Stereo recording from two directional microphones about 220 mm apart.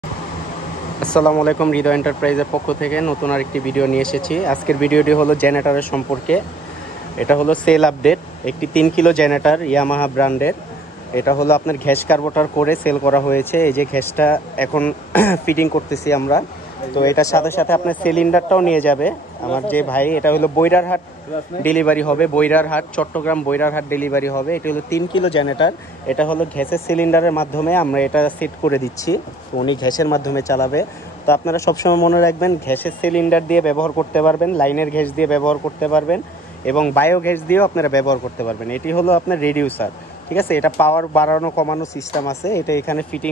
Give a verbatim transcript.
আসসালামু আলাইকুম, হৃদয় এন্টারপ্রাইজের পক্ষ থেকে নতুন আরেকটি ভিডিও নিয়ে এসেছি। আজকের ভিডিওটি হলো জেনারেটরের সম্পর্কে। এটা হলো সেল আপডেট, একটি তিন কিলো জেনারেটর ইয়ামাহা ব্র্যান্ডের। এটা হলো আপনার গ্যাস কার্বোরেটর করে সেল করা হয়েছে। এই যে গ্যাসটা এখন ফিটিং করতেছি আমরা, তো এটার সাথে সাথে আপনার সিলিন্ডারটাও নিয়ে যাবে আমার যে ভাই। এটা হলো বৈরারহাট ডেলিভারি হবে, বৈরারহাট চট্টগ্রাম বৈরারহাট ডেলিভারি হবে। এটা হলো তিন কিলো জেনারেটর। এটা হলো গ্যাসের সিলিন্ডারের মাধ্যমে আমরা এটা সেট করে দিচ্ছি, তো উনি গ্যাসের মাধ্যমে চালাবে। তো আপনারা সবসময় মনে রাখবেন, গ্যাসের সিলিন্ডার দিয়ে ব্যবহার করতে পারবেন, লাইনের গ্যাস দিয়ে ব্যবহার করতে পারবেন এবং বায়ো গ্যাস দিয়েও আপনারা ব্যবহার করতে পারবেন। এটি হলো আপনার রেডিউসার, ঠিক আছে। এটা পাওয়ার বাড়ানো কমানো সিস্টেম আছে, এটা এখানে ফিটিং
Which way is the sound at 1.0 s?
5° left (ahead or behind).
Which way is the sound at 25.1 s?
25° left (ahead or behind).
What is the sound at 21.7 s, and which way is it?
Speech, 5° left (ahead or behind).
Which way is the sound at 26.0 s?
5° left (ahead or behind).